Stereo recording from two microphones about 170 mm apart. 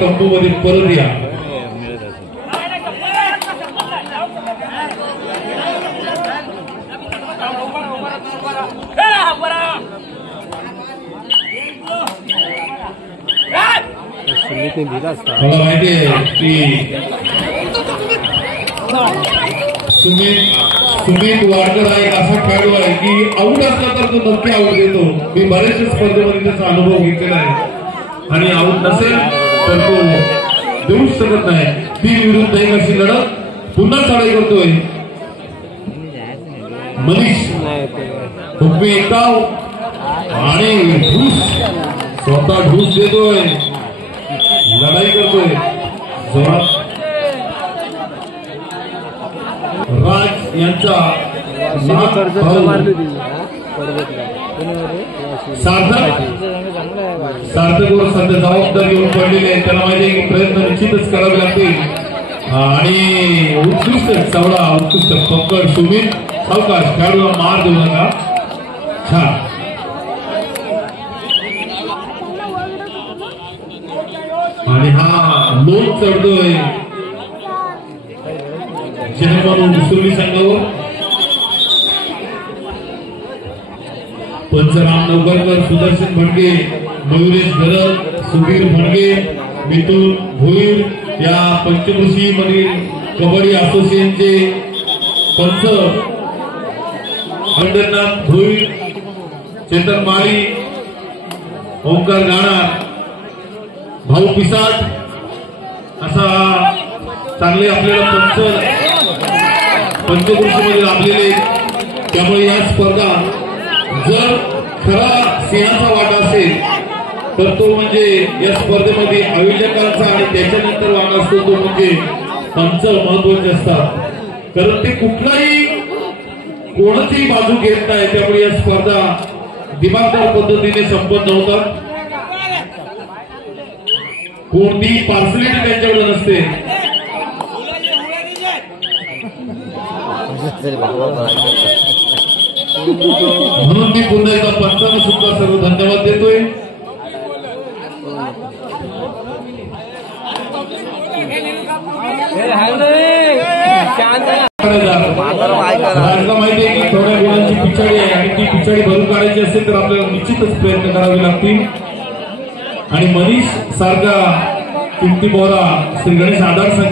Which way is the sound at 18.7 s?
40° right (ahead or behind).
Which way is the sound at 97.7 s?
40° right (ahead or behind).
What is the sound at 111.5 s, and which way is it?
Run, 70° right (ahead or behind).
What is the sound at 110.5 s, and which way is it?
A man's voice, 40° right (ahead or behind).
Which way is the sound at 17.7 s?
25° right (ahead or behind).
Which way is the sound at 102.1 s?
35° right (ahead or behind).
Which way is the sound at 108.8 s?
65° right (ahead or behind).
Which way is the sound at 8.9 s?
10° right (ahead or behind).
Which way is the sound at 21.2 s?
55° right (ahead or behind).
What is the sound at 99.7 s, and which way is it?
A man's voice, 35° right (ahead or behind).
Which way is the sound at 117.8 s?
70° right (ahead or behind).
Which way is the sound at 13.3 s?
5° left (ahead or behind).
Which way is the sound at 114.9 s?
75° right (ahead or behind).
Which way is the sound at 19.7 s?
55° right (ahead or behind).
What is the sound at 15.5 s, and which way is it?
A man's voice, 70° right (ahead or behind).